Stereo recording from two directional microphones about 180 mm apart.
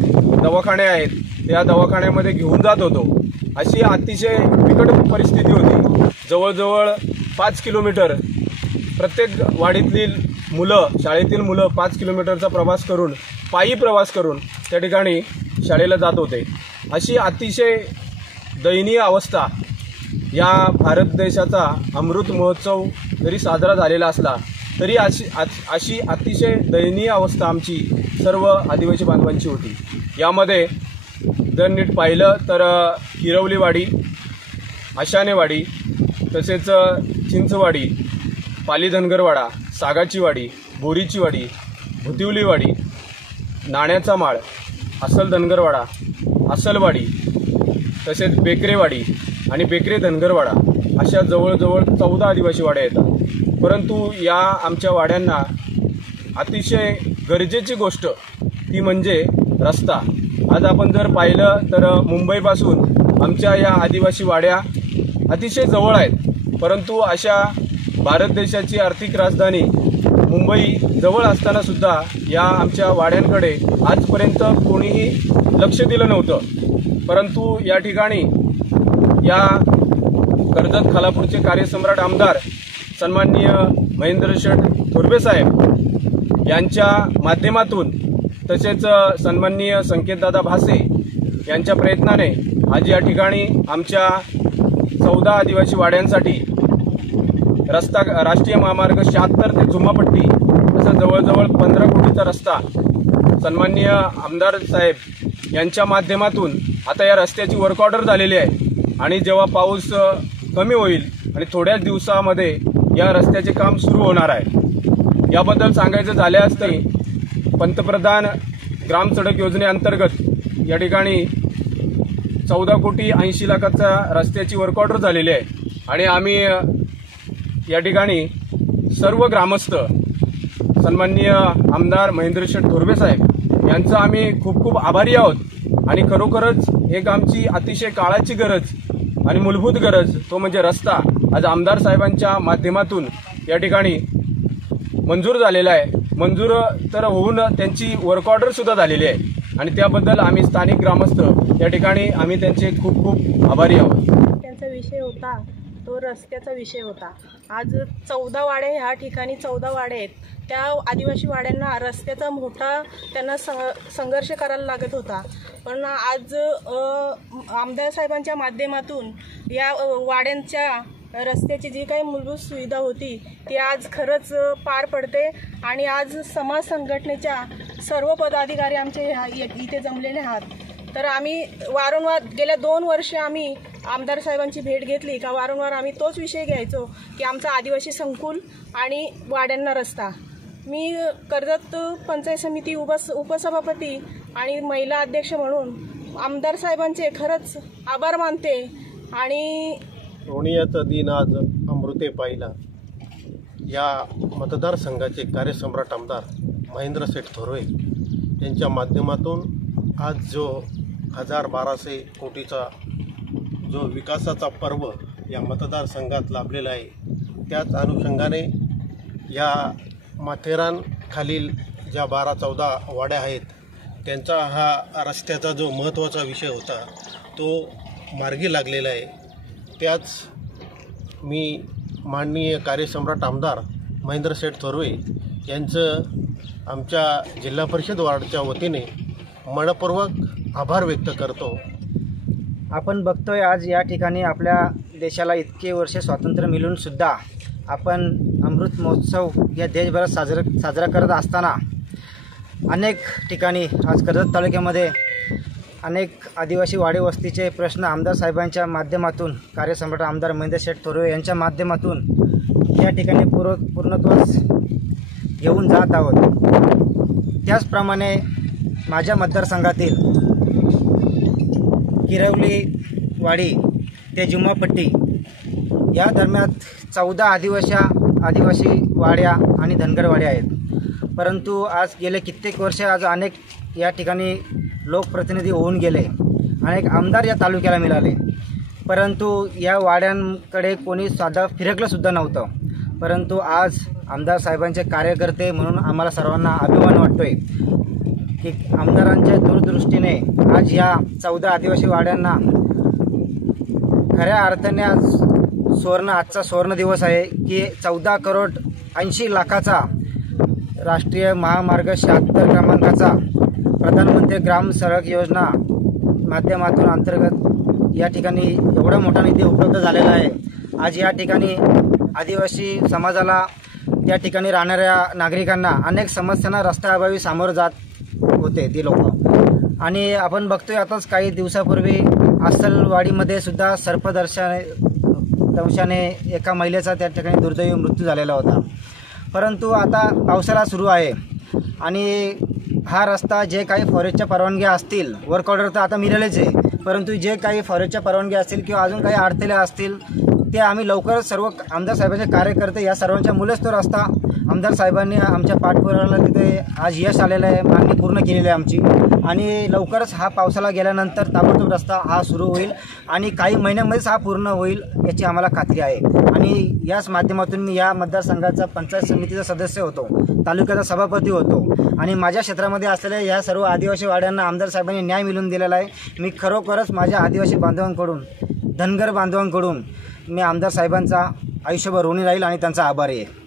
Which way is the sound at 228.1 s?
90° right.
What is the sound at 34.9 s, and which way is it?
Speech, 5° right (ahead or behind).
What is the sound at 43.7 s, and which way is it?
Speech, centre (ahead or behind).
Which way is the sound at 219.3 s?
10° left (ahead or behind).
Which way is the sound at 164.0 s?
25° right (ahead or behind).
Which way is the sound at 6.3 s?
Centre (ahead or behind).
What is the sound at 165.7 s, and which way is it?
Speech, 30° right (ahead or behind).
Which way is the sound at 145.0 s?
5° right (ahead or behind).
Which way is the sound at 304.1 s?
5° right (ahead or behind).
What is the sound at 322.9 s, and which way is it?
Speech, 10° right (ahead or behind).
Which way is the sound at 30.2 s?
5° right (ahead or behind).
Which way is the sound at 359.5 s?
10° right (ahead or behind).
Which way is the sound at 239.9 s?
25° right (ahead or behind).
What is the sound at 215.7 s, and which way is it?
Speech, 45° left (ahead or behind).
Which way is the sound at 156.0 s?
10° right (ahead or behind).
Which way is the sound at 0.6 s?
5° left (ahead or behind).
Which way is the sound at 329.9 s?
5° right (ahead or behind).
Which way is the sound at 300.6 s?
10° right (ahead or behind).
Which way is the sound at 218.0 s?
25° left (ahead or behind).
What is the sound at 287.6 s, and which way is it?
Speech, 5° right (ahead or behind).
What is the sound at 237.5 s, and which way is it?
Speech, centre (ahead or behind).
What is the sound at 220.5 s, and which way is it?
Speech, 30° right (ahead or behind).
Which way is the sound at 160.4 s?
25° right (ahead or behind).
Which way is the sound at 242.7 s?
5° right (ahead or behind).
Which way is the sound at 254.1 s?
5° right (ahead or behind).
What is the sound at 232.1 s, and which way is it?
Speech, 30° right (ahead or behind).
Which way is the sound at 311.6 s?
5° right (ahead or behind).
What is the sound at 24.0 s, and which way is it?
Speech, centre (ahead or behind).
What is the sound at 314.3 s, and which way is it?
Speech, 5° right (ahead or behind).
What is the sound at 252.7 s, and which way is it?
Speech, centre (ahead or behind).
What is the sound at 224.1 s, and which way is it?
A man's voice, 75° right (ahead or behind).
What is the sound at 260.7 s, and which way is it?
Speech, 15° left (ahead or behind).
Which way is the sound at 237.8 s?
25° right (ahead or behind).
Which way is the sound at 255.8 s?
Centre (ahead or behind).